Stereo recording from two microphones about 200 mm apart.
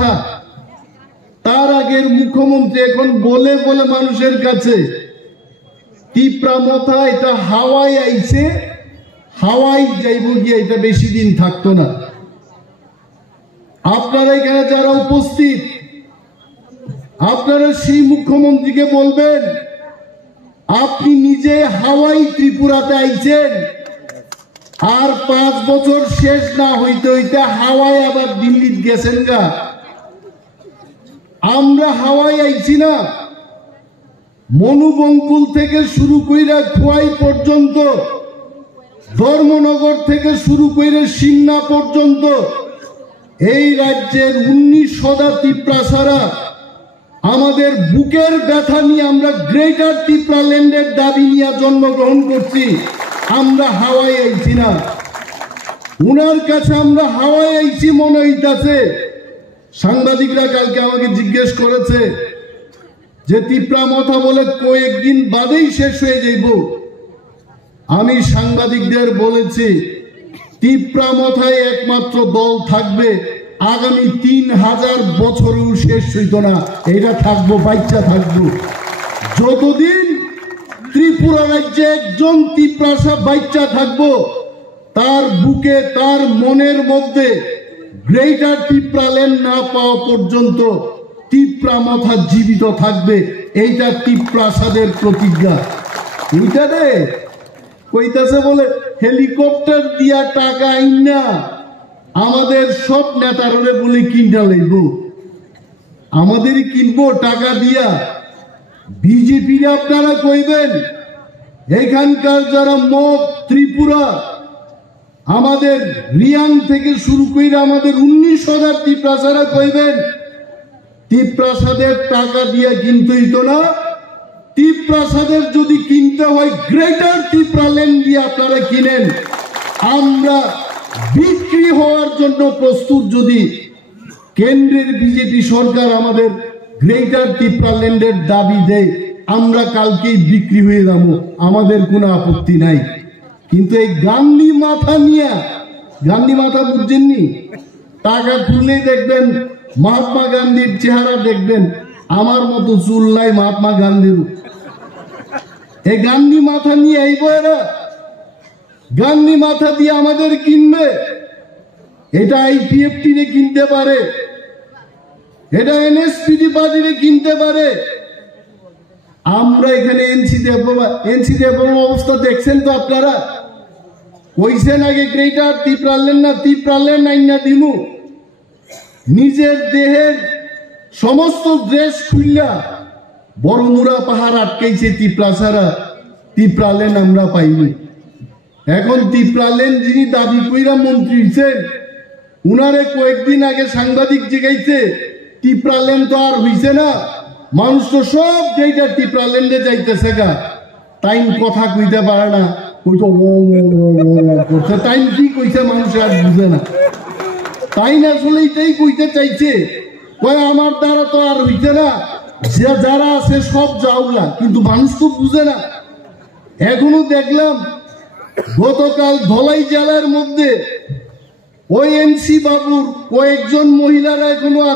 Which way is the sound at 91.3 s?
40° left (ahead or behind).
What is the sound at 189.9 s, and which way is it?
Music, 40° left (ahead or behind).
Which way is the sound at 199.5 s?
40° left (ahead or behind).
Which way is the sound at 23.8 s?
45° right (ahead or behind).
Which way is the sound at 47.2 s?
40° left (ahead or behind).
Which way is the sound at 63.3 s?
40° left (ahead or behind).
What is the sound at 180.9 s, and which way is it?
Music, 40° left (ahead or behind).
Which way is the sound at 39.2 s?
45° left (ahead or behind).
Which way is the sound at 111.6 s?
35° left (ahead or behind).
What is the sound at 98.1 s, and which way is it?
A man's voice, 40° left (ahead or behind).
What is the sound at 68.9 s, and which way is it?
A man's voice, 40° left (ahead or behind).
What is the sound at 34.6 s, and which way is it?
A man's voice, 45° left (ahead or behind).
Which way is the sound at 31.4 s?
45° left (ahead or behind).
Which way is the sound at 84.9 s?
40° left (ahead or behind).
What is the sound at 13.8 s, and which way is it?
A man's voice, 45° left (ahead or behind).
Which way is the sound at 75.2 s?
45° left (ahead or behind).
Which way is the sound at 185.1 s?
40° left (ahead or behind).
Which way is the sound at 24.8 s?
40° left (ahead or behind).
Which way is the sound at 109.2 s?
35° left (ahead or behind).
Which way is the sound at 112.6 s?
35° left (ahead or behind).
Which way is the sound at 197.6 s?
40° left (ahead or behind).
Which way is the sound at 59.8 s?
40° left (ahead or behind).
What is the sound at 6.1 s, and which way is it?
A man's voice, 40° left (ahead or behind).